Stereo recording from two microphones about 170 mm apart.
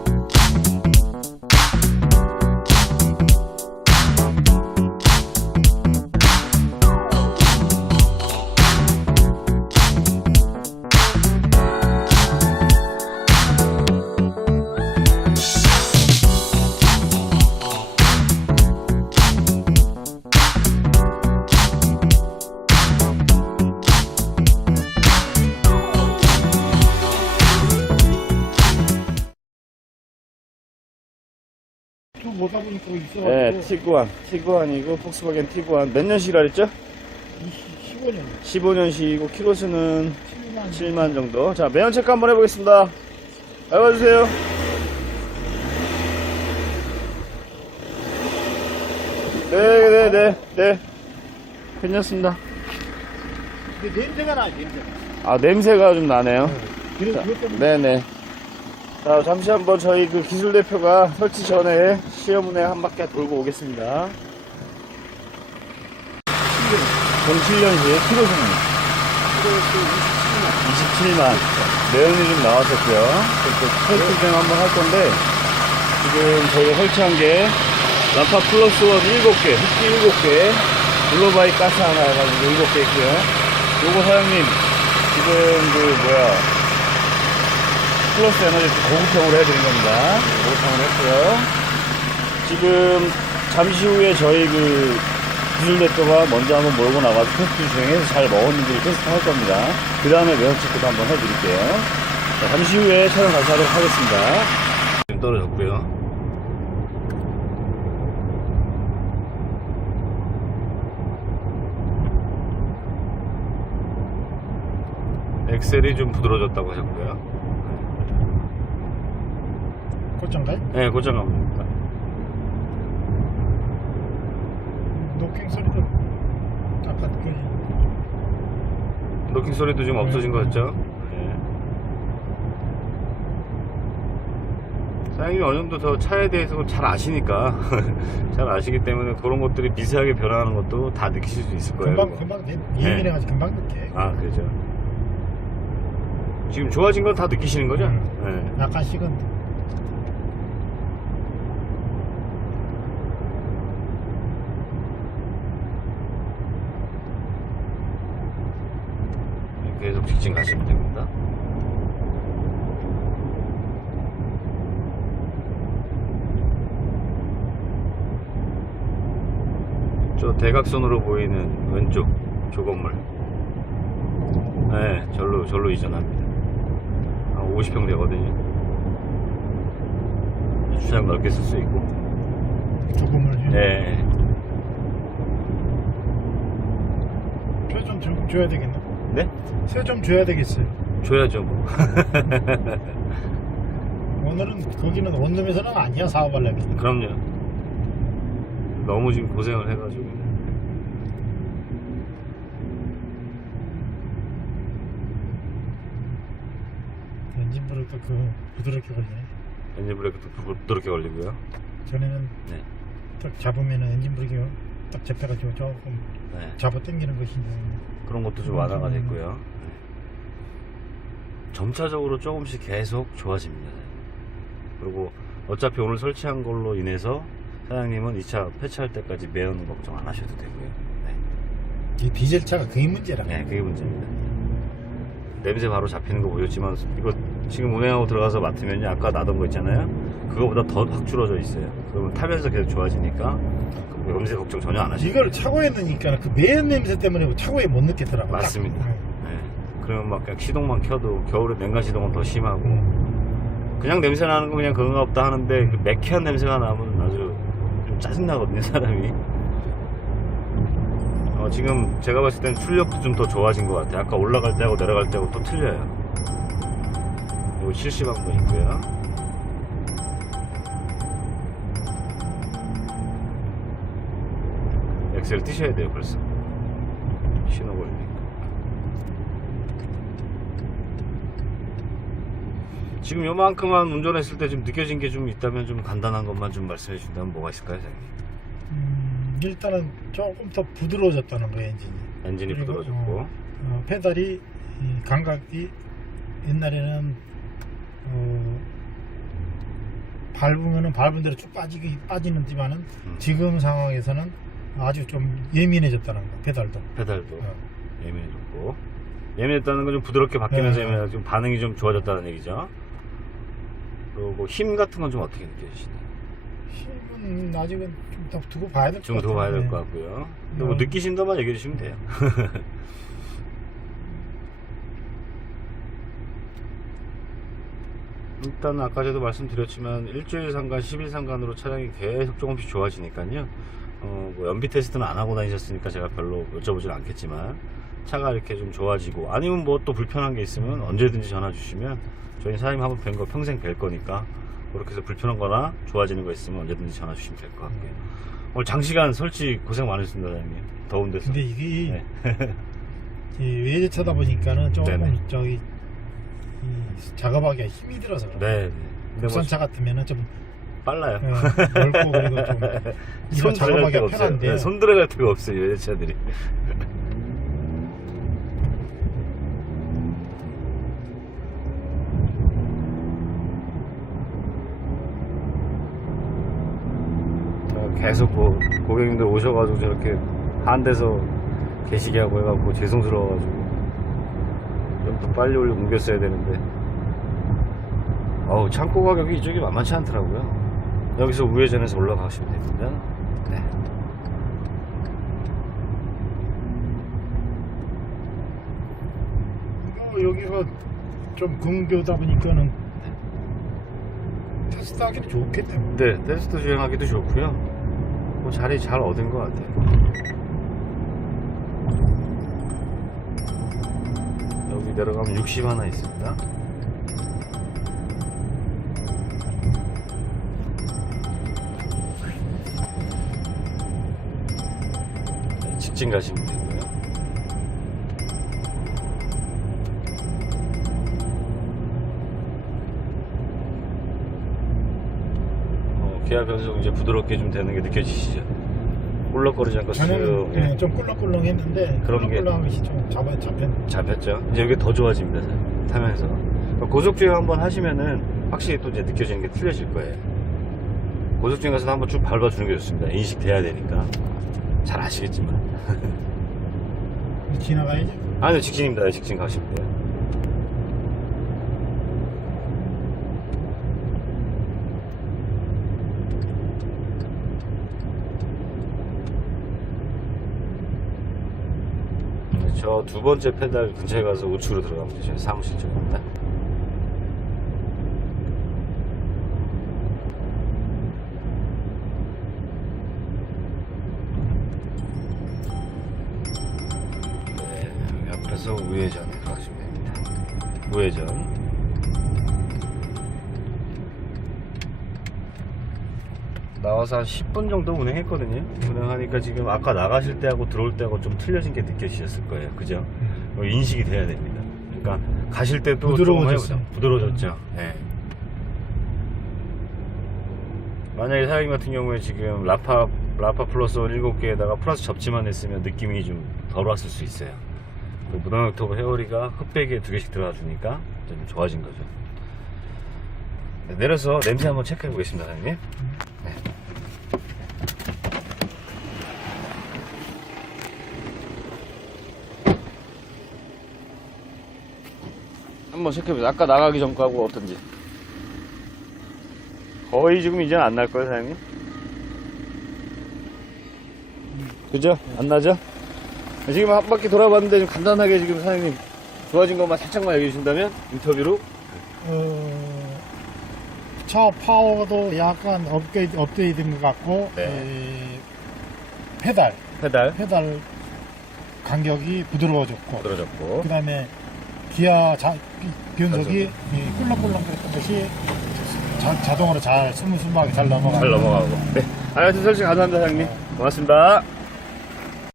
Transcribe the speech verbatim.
오다 보니까 있어. 네, 티구안, 티구안이고 폭스바겐 티구안. 몇 년식이라 그랬죠? 십오 년. 십오 년식이고 키로수는 칠만, 칠만 정도. 자, 매연 체크 한번 해보겠습니다. 해봐주세요. 네, 네, 네, 네. 괜찮습니다. 근데 냄새가 나요, 냄새가. 아, 냄새가 좀 나네요. 네, 자, 네네. 자, 잠시 한번 저희 그 기술 대표가 설치 전에 시험운행 한 바퀴 돌고 오겠습니다. 공칠 년식 키로수는 이십칠만. 매연이 좀 나왔었고요. 그래서 설치 진행 한번 할 건데, 지금 저희가 설치한 게 람파 플러스 원 일곱 개, 흡기 일곱 개, 블로바이 가스 하나 해가지고 일곱 개 있고요. 요거 사장님, 지금 그 뭐야, 플러스 에너지 고급형으로 해드린 겁니다. 고급형으로 했고요. 지금 잠시 후에 저희 그 기술 대표가 먼저 한번 몰고 나가서 테스트 진행해서 잘 먹었는지 테스트 할 겁니다. 그 다음에 매연 체크도 한번 해드릴게요. 자, 잠시 후에 촬영 다시 하도록 하겠습니다. 지금 떨어졌고요. 엑셀이 좀 부드러워졌다고 하셨고요. 고장가요? 네, 고장갑니다. 노킹 소리도 아까 그 노킹 소리도 좀 없어진 것 같죠? 네. 사장님이 어느 정도 더 차에 대해서 잘 아시니까 잘 아시기 때문에 그런 것들이 미세하게 변화하는 것도 다 느끼실 수 있을 거예요. 금방 금방 예민해가지고 네. 금방 느껴. 아, 그렇죠. 지금 좋아진 건 다 느끼시는 거죠? 음. 네. 약간씩은. 계속 직진 가시면 됩니다. 저 대각선으로 보이는 왼쪽 저 건물, 네, 절로 절로 이전합니다. 한 오십 평 되거든요. 주차장 넓게 쓸 수 있고. 저 건물. 네. 표 좀 좀 줘야 되겠네. 네? 새 좀 줘야 되겠어요. 줘야죠 뭐. 오늘은 거기는 원룸에서는 아니야, 사업하려면. 그럼요. 너무 지금 고생을 해가지고. 엔진 브레이크도 그 부드럽게 걸리네. 엔진 브레이크도 부드럽게 걸리고요. 전에는 네. 딱 잡으면은 엔진 브레이크가 딱 잡혀가지고 조금 네. 잡아 당기는 것인데. 그런 것도 좀 완화가 됐고요. 네. 점차적으로 조금씩 계속 좋아집니다. 그리고 어차피 오늘 설치한 걸로 인해서 사장님은 이 차 폐차할 때까지 매연 걱정 안 하셔도 되고요. 네. 이 디젤 차가 그게 문제라. 네, 그게 문제입니다. 냄새 바로 잡히는 거 보였지만 이거 지금 운행하고 들어가서 맡으면요, 아까 나던 거 있잖아요, 그거보다 더 확 줄어져 있어요. 그러면 타면서 계속 좋아지니까 냄새 걱정 전혀 안 하시고. 이걸 차고에 넣으니까 그 매연 냄새 때문에 차고에 못 느끼더라고요. 맞습니다. 네. 그러면 막 그냥 시동만 켜도 겨울에 냉간 시동은 더 심하고 음. 그냥 냄새 나는 건 그냥 그런가 없다 하는데 그 매캐한 냄새가 나면 아주 좀 짜증나거든요, 사람이. 어, 지금 제가 봤을 땐 출력도 좀 더 좋아진 것 같아요. 아까 올라갈 때하고 내려갈 때하고 또 틀려요. 그리고 실시 방법 있고요. 엑셀 뜨셔야 돼요, 벌써. 신호 걸리니까. 지금 요만큼만 운전했을 때 좀 느껴진 게 좀 있다면 좀 간단한 것만 좀 말씀해 주신다면 뭐가 있을까요, 선생님? 음, 일단은 조금 더 부드러워졌다는 거예요, 엔진이. 엔진이 부드러워졌고. 어, 어, 페달이, 감각이 옛날에는 어, 밟으면은 밟은 대로 쭉 빠지기 빠지는지만은 음. 지금 상황에서는 아주 좀 예민해졌다는 거. 페달도. 페달도 어. 예민해졌고, 예민했다는 건 좀 부드럽게 바뀌면서 네. 예민해, 좀 반응이 좀 좋아졌다는 얘기죠. 그리고 힘 같은 건 좀 어떻게 느껴지시나요? 힘은 아직은 좀 더 두고 봐야 될 것 같아요. 좀 두고 봐야 될 것 같고요. 뭐 음. 느끼신 것만 얘기해 주시면 돼요. 일단 아까 저도 말씀드렸지만 일주일 상간, 십 일 상간으로 차량이 계속 조금씩 좋아지니까요. 어, 뭐 연비 테스트는 안 하고 다니셨으니까 제가 별로 여쭤보진 않겠지만, 차가 이렇게 좀 좋아지고 아니면 뭐 또 불편한 게 있으면 언제든지 전화 주시면 저희 사장님 한번 뵌 거 평생 뵐 거니까, 그렇게 해서 불편한 거나 좋아지는 거 있으면 언제든지 전화 주시면 될 것 같고요. 오늘 장시간 설치 고생 많으셨습니다, 사장님. 더운 데서. 근데 이게 네. 외제차다 보니까는 조금 네네. 저기 작업하기가 힘이 들어서. 네. 국산차 뭐 같으면은 좀 빨라요. 네, 넓고 그리고 좀 손 작업하기가 편한데. 네, 손 들어갈 데가 없어요, 외제차들이. 계속 뭐 고객님들 오셔가지고 저렇게 한 데서 계시게 하고 해갖고 죄송스러워가지고 좀 더 빨리 올려 옮겼어야 되는데, 어우 창고 가격이 이쪽이 만만치 않더라고요. 여기서 우회전해서 올라가시면 됩니다. 네. 여기가 좀 근교다 보니까는 테스트 하기도 좋겠네요. 네, 테스트 주행하기도 좋고요. 뭐 자리 잘 얻은 것 같아요. 여기 내려가면 육십 하나 있습니다. 네, 직진 가시면 되고요. 기아 변속 이제 부드럽게 좀 되는 게 느껴지시죠? 꿀렁거리지 않고 쓱. 네, 좀 꿀렁꿀렁했는데 그런 게 좀 잡아 잡혔. 잡혔죠. 이제 이게 더 좋아집니다. 타면서 고속 주행 한번 하시면은 확실히 또 이제 느껴지는 게 틀려질 거예요. 고속 주행 가서 한번 쭉 밟아주는 게 좋습니다. 인식돼야 되니까. 잘 아시겠지만. 지나가야죠? 아니요, 직진입니다. 직진 가시면 돼요. 저 두 번째 페달 근처에 가서 우측으로 들어가면 되죠. 사무실 쪽입니다. 네, 옆에서 우회전 가시면 됩니다. 우회전. 나와서 한 십 분 정도 운행했거든요. 운행하니까 지금 아까 나가실 때하고 들어올 때하고 좀 틀려진 게 느껴지셨을 거예요. 그죠? 음. 인식이 돼야 됩니다. 그러니까 가실 때도 부드러워졌죠. 부드러워졌죠. 음. 네. 만약에 사장님 같은 경우에 지금 라파, 라파 플러스 일곱 개에다가 플러스 접지만 했으면 느낌이 좀 덜 왔을 수 있어요. 무당 옥토버 헤어리가 흑백에 두 개씩 들어가 주니까 좀 좋아진 거죠. 네, 내려서 냄새 한번 체크해 보겠습니다, 사장님. 네. 한번 체크해보세요. 아까 나가기 전 거하고 어떤지. 거의 지금 이제는 안 날 거예요, 사장님. 그죠? 안 나죠? 지금 한 바퀴 돌아봤는데 좀 간단하게 지금 사장님 좋아진 것만 살짝만 얘기해 주신다면 인터뷰로. 어... 차 파워도 약간 업그레이드, 업데이트인 것 같고, 네. 에... 페달. 페달. 페달 간격이 부드러워졌고. 부드러워졌고. 그 다음에 기아 자, 변속이 꿀렁꿀렁 그랬던 것이 자, 자동으로 잘 스무스무하게 잘 넘어가고. 잘 넘어가고. 네. 하여튼 설치 감사합니다, 사장님. 고맙습니다.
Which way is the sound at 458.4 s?
15° right (ahead or behind).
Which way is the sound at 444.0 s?
10° right (ahead or behind).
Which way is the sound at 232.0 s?
65° left (ahead or behind).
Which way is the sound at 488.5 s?
Centre (ahead or behind).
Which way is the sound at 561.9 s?
55° right (ahead or behind).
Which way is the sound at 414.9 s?
10° left (ahead or behind).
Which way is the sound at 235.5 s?
5° right (ahead or behind).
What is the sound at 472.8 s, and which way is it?
Speech, 15° right (ahead or behind).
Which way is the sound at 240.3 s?
5° left (ahead or behind).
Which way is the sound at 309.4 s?
Centre (ahead or behind).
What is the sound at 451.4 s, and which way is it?
Speech, 10° right (ahead or behind).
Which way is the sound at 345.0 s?
5° left (ahead or behind).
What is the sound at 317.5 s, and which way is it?
Speech, 60° left (ahead or behind).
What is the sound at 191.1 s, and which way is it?
Speech, centre (ahead or behind).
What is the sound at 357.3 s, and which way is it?
Speech, 55° left (ahead or behind).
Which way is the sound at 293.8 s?
60° left (ahead or behind).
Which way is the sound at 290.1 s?
60° left (ahead or behind).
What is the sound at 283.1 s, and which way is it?
A man's voice, 5° right (ahead or behind).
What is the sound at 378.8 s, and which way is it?
Speech, 15° left (ahead or behind).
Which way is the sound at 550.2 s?
5° right (ahead or behind).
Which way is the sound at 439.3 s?
Centre (ahead or behind).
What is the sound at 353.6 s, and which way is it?
Speech, 60° left (ahead or behind).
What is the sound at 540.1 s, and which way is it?
Speech, 5° right (ahead or behind).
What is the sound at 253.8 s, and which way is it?
Speech, 5° right (ahead or behind).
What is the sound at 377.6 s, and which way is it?
Vehicle, 15° left (ahead or behind).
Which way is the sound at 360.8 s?
5° left (ahead or behind).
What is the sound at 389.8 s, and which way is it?
Speech, 20° left (ahead or behind).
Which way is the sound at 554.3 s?
55° right (ahead or behind).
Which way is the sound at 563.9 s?
55° right (ahead or behind).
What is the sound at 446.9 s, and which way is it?
Speech, 10° right (ahead or behind).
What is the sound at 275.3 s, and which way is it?
A man's voice, centre (ahead or behind).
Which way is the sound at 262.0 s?
5° right (ahead or behind).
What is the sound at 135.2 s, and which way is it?
Speech, centre (ahead or behind).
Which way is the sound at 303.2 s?
55° left (ahead or behind).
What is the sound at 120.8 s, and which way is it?
Speech, centre (ahead or behind).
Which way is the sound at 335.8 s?
5° left (ahead or behind).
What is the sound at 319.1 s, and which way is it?
A man's voice, centre (ahead or behind).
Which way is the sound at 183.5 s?
10° left (ahead or behind).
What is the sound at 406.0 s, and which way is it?
Speech, 10° left (ahead or behind).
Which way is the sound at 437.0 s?
Centre (ahead or behind).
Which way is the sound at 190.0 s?
65° left (ahead or behind).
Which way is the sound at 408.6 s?
10° left (ahead or behind).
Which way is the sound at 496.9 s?
Centre (ahead or behind).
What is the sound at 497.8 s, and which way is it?
Speech, 15° left (ahead or behind).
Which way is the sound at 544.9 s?
25° right (ahead or behind).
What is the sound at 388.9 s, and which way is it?
Speech, 20° left (ahead or behind).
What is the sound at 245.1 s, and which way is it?
Speech, 70° left (ahead or behind).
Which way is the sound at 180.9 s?
10° left (ahead or behind).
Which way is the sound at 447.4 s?
5° left (ahead or behind).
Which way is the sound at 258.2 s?
5° left (ahead or behind).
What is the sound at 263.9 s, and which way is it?
A man's voice, 5° left (ahead or behind).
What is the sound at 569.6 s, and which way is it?
Speech, 55° right (ahead or behind).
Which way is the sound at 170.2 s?
5° right (ahead or behind).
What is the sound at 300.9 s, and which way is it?
Speech, 60° left (ahead or behind).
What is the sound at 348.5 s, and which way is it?
Speech, centre (ahead or behind).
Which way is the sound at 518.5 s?
Centre (ahead or behind).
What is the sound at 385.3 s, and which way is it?
Speech, 20° left (ahead or behind).